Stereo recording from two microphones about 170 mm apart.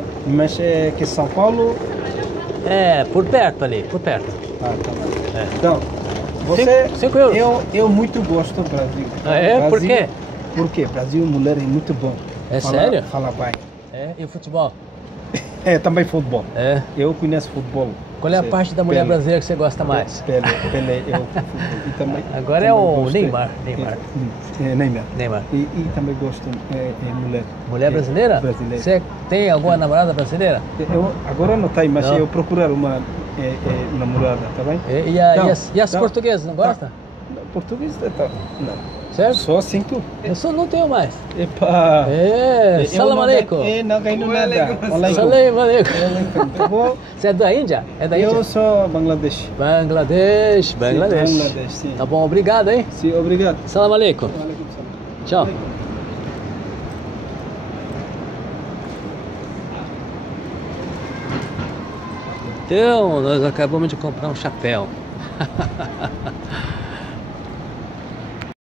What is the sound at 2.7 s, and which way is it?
Speech, 10° right (ahead or behind).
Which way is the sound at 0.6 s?
15° right (ahead or behind).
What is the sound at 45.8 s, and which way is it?
Speech, 25° right (ahead or behind).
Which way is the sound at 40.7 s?
35° right (ahead or behind).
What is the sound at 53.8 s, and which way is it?
Speech, 35° right (ahead or behind).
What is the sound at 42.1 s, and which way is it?
Speech, 30° right (ahead or behind).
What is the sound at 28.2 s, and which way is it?
Speech, 20° right (ahead or behind).